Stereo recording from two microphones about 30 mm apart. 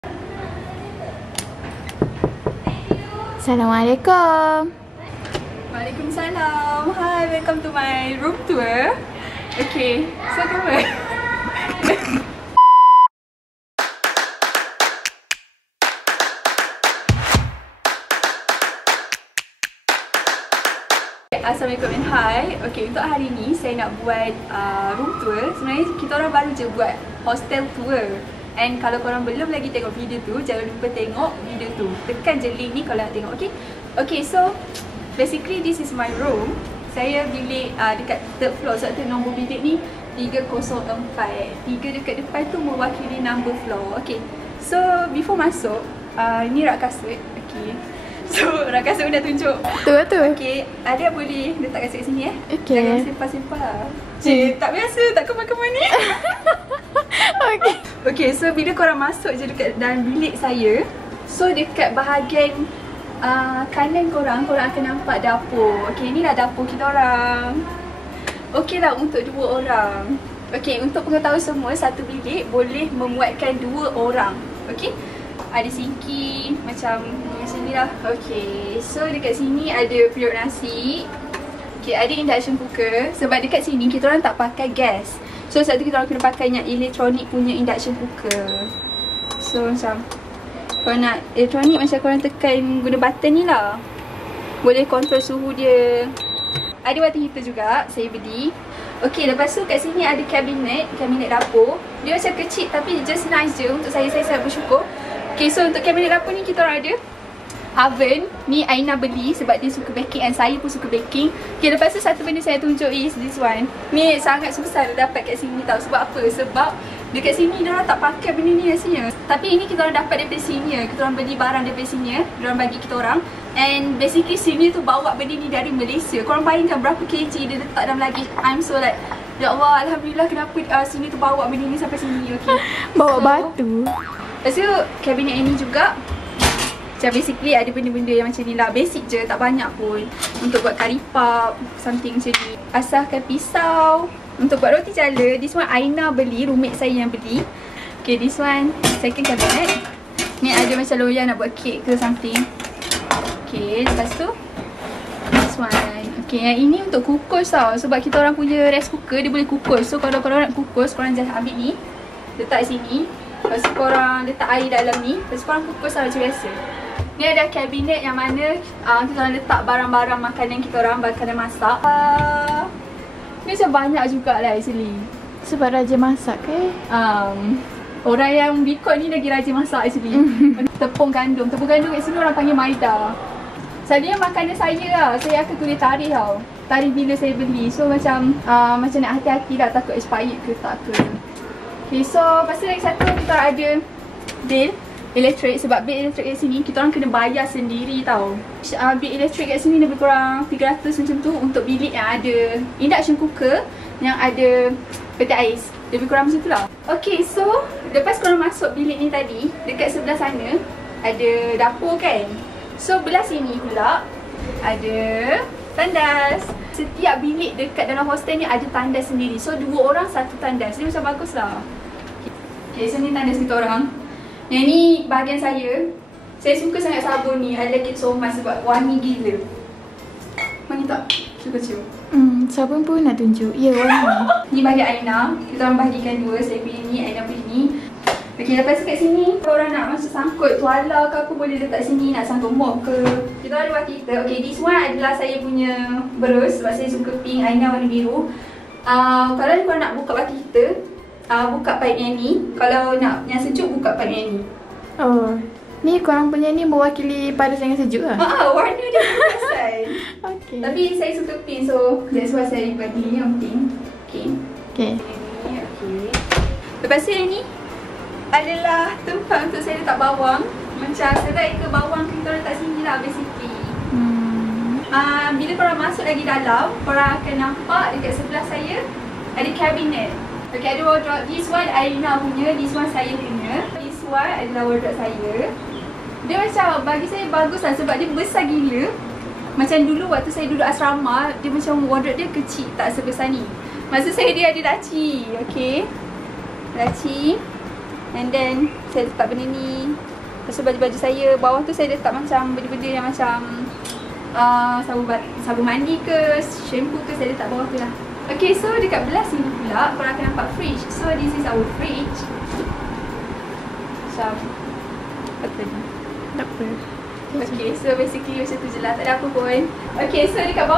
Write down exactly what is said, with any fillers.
Assalamualaikum. Waalaikumsalam. Hi, welcome to my room tour. Okay, so come on. Assalamualaikum and hi. Okay, untuk hari ni saya nak buat uh, room tour. Sebenarnya kita orang baru je buat hostel tour. And kalau korang belum lagi tengok video tu, jangan lupa tengok video tu. Tekan je link ni kalau nak tengok, okay? Okay, so basically this is my room. Saya bilik uh, dekat third floor. Sebab tu nombor bilik ni tiga kosong empat. tiga dekat depan tu mewakili number floor. Okay, so before masuk, uh, ni rak kasut. Okay, so rak kasut dah tunjuk. Tu tu. Okay, ada boleh letak kasut kat sini eh. Okay. Jangan sempah-sempah. Cik, tak biasa, tak kemana-kemana ni. Okay. Okay, so bila korang masuk je dekat dalam bilik saya, so dekat bahagian uh, kanan korang, korang akan nampak dapur. Okay, inilah dapur kita orang. Okay lah untuk dua orang. Okay, untuk pengetahuan semua, satu bilik boleh memuatkan dua orang. Okay, ada sinki macam macam ni lah. Okay, so dekat sini ada periuk nasi. Okay, ada induction cooker. Sebab dekat sini kita orang tak pakai gas. So satu kita orang kena pakai yang elektronik punya induction cooker. So macam kalau nak elektronik macam korang tekan guna button ni lah. Boleh kontrol suhu dia. Ada water heater juga, saya beli. Okay, lepas tu kat sini ada kabinet, kabinet dapur. Dia macam kecil tapi just nice je untuk saya, saya sangat bersyukur. Okay, so untuk kabinet dapur ni kita orang ada oven. Ni Aina beli sebab dia suka baking and saya pun suka baking. Okay, lepas tu satu benda saya tunjuk is this one. Ni sangat susah dapat kat sini tau. Sebab apa? Sebab dekat sini diorang tak pakai benda ni rasanya. Tapi ini kita orang dapat daripada senior. Kita orang beli barang daripada senior. Diorang bagi kita orang. And basically senior tu bawa benda ni dari Malaysia. Korang bayangkan berapa kg dia letak dalam luggage. I'm so like, ya Allah, Alhamdulillah kenapa uh, senior tu bawa benda ni sampai sini. Okay, bawa so, batu. Lepas tu kabinet ini juga macam basically ada benda-benda yang macam ni lah. Basic je, tak banyak pun. Untuk buat curry puff, something macam ni. Asahkan pisau. Untuk buat roti jala, this one Aina beli, roommate saya yang beli. Okay, this one second cabinet. Ni ada macam loyang nak buat kek ke something. Okay, lepas tu this one. Okay, yang ini untuk kukus tau. Sebab kita orang punya rice cooker, dia boleh kukus. So kalau korang nak kukus, korang just ambil ni. letak sini. Lepas tu korang letak air dalam ni. Lepas tu korang kukus lah macam biasa. Ni ada kabinet yang mana uh, kita orang letak barang-barang makanan kita orang, makanan masak. Uh, ni macam banyak jugalah actually. Sebab raja masak ke? Um, orang yang Bikot ni lagi raja masak actually. Tepung gandum. Tepung gandum kat sini orang panggil maida. Selalunya makanan saya lah. Saya akan tulis tarikh tau. Tarikh bila saya beli. So macam uh, macam nak hati-hati lah, takut expired ke tak ke. Okay, so lepas tu lagi satu kita ada bil elektrik. Sebab bil elektrik kat sini kita orang kena bayar sendiri tau. uh, Bil elektrik kat sini lebih kurang tiga ratus macam tu untuk bilik yang ada induction cooker yang ada peti ais. Lebih kurang macam tu lah. Okay, so lepas korang masuk bilik ni tadi, dekat sebelah sana ada dapur kan. So belah sini pula ada tandas. Setiap bilik dekat dalam hostel ni ada tandas sendiri. So dua orang satu tandas. Dia macam bagus lah. Okay, so ni tandas kita orang. Yang ni bahagian saya. Saya suka sangat sabun ni. I like it so much sebab wangi gila. Wangi tak? Cuba cium. Hmm, sabun pun nak tunjuk. Ya, wangi. Ni bahagian Aina. Kita orang bahagikan dua. Saya pilih ni, Aina pilih ni. Okay, lepas kat sini kalau orang nak masuk sangkut tuala ke apa boleh letak sini, nak sangkut mop ke. Kita ada buat kita. Okay, this one adalah saya punya berus sebab saya suka pink, Aina warna biru. Uh, kalau korang nak buka batu kita, uh, buka pipe yang ni. Kalau nak yang sejuk, buka pipe yang ni. Oh, ni korang punya ni mewakili panas dengan sejuk lah? Haa, uh, warna dia perasan. Okay. Tapi saya suka pink, so that's why saya bagi ni yang pink. Okay. Okay. Okay. Lepas tu yang ni adalah tempat untuk saya letak bawang. Macam serai ke bawang kita letak sini lah basically. hmm. uh, Bila korang masuk lagi dalam, korang akan nampak dekat sebelah saya ada kabinet. Okay, ada wardrobe. This one Aina punya, this one saya punya. This one adalah wardrobe saya. Dia macam bagi saya bagus lah sebab dia besar gila. Macam dulu waktu saya duduk asrama, dia macam wardrobe dia kecil, tak sebesar ni. Masa saya dia ada laci. Okay, laci. And then saya letak benda ni. Lepas tu baju-baju saya. Bawah tu saya letak macam benda-benda yang macam uh, sabun, sabun mandi ke, shampoo ke, saya letak bawah tu lah. Okay, so dekat belah sini pula korang akan nampak fridge. So this is our fridge. Macam apa tadi? Tak apa. Okay, so basically macam tu je lah. Tak ada apa pun. Okay, so dekat bawah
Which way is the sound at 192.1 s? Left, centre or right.
Centre.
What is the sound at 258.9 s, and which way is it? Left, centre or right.
Speech, centre.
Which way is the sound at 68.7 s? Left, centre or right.
Centre.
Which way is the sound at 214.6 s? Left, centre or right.
Centre.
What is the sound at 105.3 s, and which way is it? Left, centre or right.
A woman's voice, centre.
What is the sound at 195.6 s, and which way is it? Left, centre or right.
A woman's voice, left.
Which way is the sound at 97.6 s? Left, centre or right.
Left.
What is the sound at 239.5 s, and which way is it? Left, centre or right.
A woman's voice, centre.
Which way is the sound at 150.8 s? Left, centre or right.
Centre.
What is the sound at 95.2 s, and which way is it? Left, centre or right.
A woman's voice, centre.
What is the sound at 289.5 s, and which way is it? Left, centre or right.
A woman's voice, right.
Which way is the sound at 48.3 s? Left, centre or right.
Centre.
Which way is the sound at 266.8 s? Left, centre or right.
Centre.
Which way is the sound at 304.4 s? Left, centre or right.
Centre.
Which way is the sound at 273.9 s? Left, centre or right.
Centre.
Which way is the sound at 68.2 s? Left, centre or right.
Centre.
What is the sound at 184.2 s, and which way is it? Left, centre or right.
A woman's voice, centre.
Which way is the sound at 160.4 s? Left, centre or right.
Centre.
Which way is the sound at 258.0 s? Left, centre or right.
Centre.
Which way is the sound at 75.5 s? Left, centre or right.
Centre.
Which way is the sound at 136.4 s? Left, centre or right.
Centre.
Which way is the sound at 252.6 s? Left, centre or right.
Centre.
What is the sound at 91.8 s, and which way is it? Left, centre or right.
A woman's voice, centre.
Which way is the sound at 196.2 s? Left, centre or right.
Left.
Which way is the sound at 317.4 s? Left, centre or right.
Centre.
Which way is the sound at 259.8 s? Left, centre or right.
Centre.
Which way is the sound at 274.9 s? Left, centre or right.
Centre.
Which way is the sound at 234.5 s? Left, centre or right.
Centre.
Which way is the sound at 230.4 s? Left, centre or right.
Centre.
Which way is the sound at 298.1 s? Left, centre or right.
Centre.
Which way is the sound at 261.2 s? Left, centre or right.
Centre.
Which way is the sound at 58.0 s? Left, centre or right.
Centre.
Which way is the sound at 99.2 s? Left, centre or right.
Centre.